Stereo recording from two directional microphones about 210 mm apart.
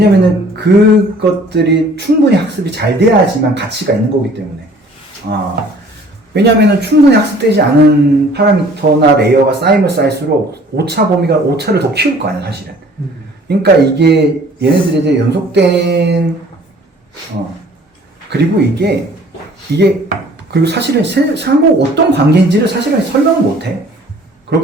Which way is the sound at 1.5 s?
55° right (ahead or behind).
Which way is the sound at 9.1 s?
50° right (ahead or behind).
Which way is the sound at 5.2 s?
50° right (ahead or behind).